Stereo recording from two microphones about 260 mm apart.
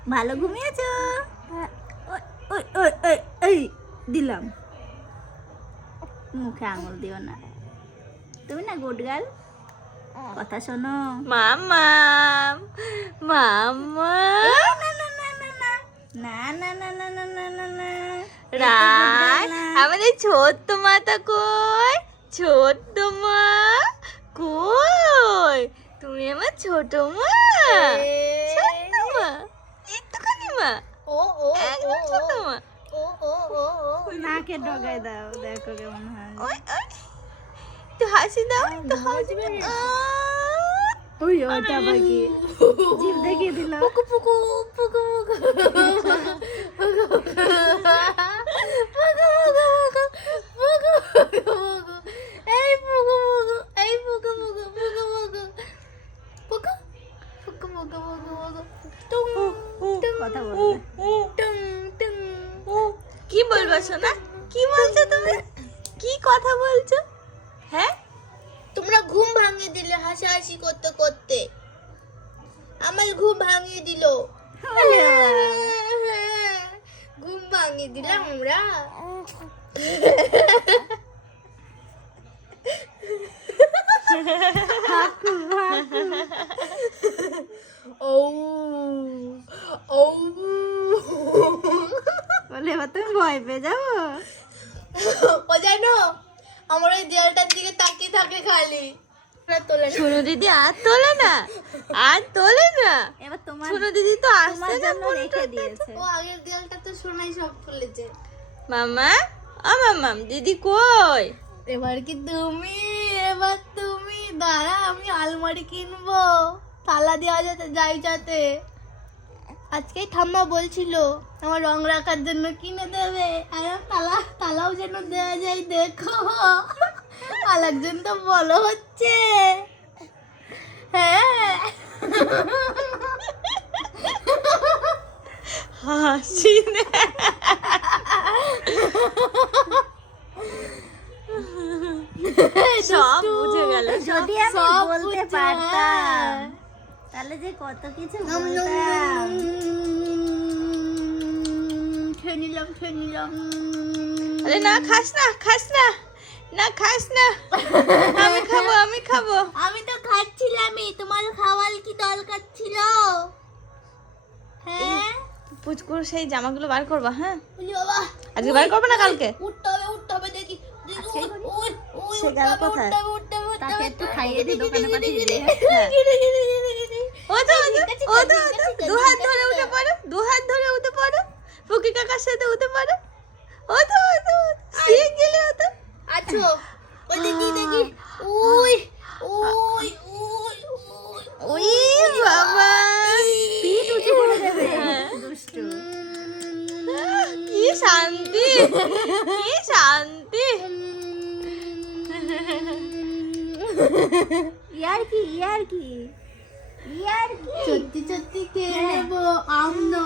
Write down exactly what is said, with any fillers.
ভালো ঘুমিয়েছো? ওই ওই ওই ওই দিলাম, মুখে আঙুল দিও না। তুমি না গুড গার্ল, কথা শোনো। মাম্মা মাম্মা না না না না না না না না না না না না রাত আমাদের ছোট্ট মাতা কই? ছোট্ট মা কই? তুমি আমার ছোট মা, ছোট্ট মা, একটুখানি মা, ও ও একদম ছোট মা। ও ও ও নাকে ডগাই দাও, দেখো কেমন হয়। ওই ওই তো হাসি দাও, তো হাসি। ওই ওটা বাকি জিভ দেখে দিল। পুকু পুকু পুকু পুকু এই পুকু পুকু এই পুকু পুকু পুকু পুকু পুকু পুকু পুকু টুং টুং কথা বলবে। টুং টুং কি বলবা সোনা? কি বলছো তুমি? কি কথা বলছো? হ্যাঁ তোমরা ঘুম ভাঙিয়ে দিলে হাসাহাসি করতে করতে, আমার ঘুম ভাঙিয়ে দিল। ঘুম ভাঙিয়ে দিলাম আমরা। ও ও বলে এবার তুমি ভয় পেয়ে যাবো। ও জানো আমার ওই দেয়ালটার দিকে তাকিয়ে থাকে খালি। শোনো দিদি আর তোলে না, আর তোলে না। এবার তোমার শোনো দিদি তো আসছে না, রেখে দিয়েছে। ও আগের দেয়ালটা তো সোনাই সব তুলেছে। মামা ও মামাম দিদি কই? এবার কি তুমি? এবার তুমি দাঁড়া, আমি আলমারি কিনবো, তালা দেওয়া যাতে যাই যাতে। আজকেই ঠাম্মা বলছিল আমার রং রাখার জন্য কিনে দেবে, আর তালা তালাও যেন দেওয়া যায়। দেখো আরেকজন তো বলো হচ্ছে। হ্যাঁ হাসি না। সব বুঝে গেল, যদি আমি বলতে পারতাম তাহলে যে কত কিছু বলতাম। খেয়ে নিলাম খেয়ে নিলাম। আরে না খাস না, খাস না, না খাস না। আমি খাবো আমি খাবো। আমি তো খাচ্ছিলামই, তোমার খাওয়ার কি দরকার ছিল? হ্যাঁ পুচকুর সেই জামাগুলো বার করবা। হ্যাঁ আজকে বার করবে না কালকে? উঠতে হবে উঠতে হবে। দেখি সে গেল কোথায়? তাকে একটু খাইয়ে দিই, দোকানে পাঠিয়ে দিই। দু হাত ধরে উঠে পড়ো, দু হাত ধরে উঠে পড়ো, ফুকি কাকার সাথে উঠে পড়ো। ও তো ও তো শিখ গেলে হতো। আচ্ছা ওই দেখি দেখি। ওই ওই ওই ওই বাবা পিঠ উঁচু করে দেবে। দুষ্টু কি শান্তি, কি শান্তি। ইয়ার কি ইয়ার কি ইয়ার কি সত্যি সত্যি খেয়ে নেবো। আম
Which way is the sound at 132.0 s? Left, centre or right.
Centre.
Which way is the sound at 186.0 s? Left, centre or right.
Left.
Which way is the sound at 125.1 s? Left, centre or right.
Centre.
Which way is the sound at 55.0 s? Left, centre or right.
Left.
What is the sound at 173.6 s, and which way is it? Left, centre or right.
A child's voice, left.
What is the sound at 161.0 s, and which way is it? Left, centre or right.
Speech, centre.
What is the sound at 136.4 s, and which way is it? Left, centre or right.
A woman's voice, centre.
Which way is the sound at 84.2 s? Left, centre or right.
Centre.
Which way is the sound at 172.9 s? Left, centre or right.
Left.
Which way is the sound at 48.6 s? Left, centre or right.
Left.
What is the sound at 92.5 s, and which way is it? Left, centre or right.
A woman's voice, centre.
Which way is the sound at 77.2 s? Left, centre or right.
Left.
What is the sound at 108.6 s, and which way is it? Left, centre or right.
Speech, centre.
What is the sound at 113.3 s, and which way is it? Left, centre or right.
Child singing, centre.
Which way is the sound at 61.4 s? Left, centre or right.
Left.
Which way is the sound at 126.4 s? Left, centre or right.
Centre.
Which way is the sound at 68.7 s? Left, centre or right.
Left.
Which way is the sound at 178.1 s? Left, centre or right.
Centre.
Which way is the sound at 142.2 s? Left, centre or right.
Left.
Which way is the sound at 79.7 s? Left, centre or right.
Left.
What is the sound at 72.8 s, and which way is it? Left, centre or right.
Speech, left.